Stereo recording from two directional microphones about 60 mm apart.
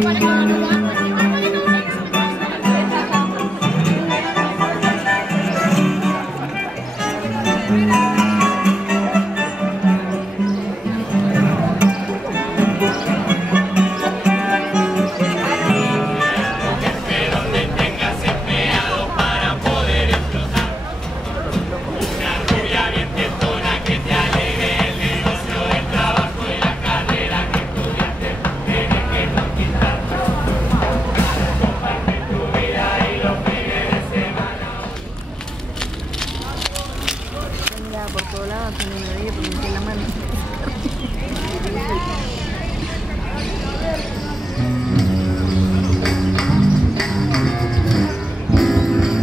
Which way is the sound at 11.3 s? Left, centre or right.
Right.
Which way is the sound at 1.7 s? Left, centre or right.
Left.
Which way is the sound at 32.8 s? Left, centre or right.
Left.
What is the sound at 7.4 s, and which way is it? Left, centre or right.
Music, centre.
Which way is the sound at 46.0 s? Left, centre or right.
Centre.